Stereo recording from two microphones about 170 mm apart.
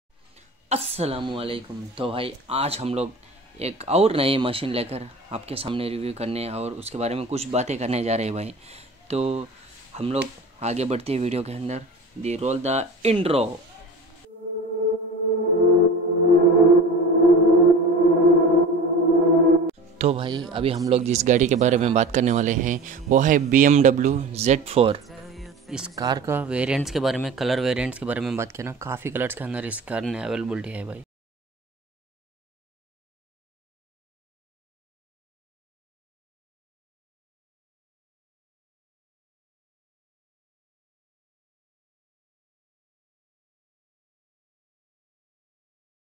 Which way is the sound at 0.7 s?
35° right (ahead or behind).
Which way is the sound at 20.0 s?
35° right (ahead or behind).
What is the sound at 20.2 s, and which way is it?
Speech, 25° right (ahead or behind).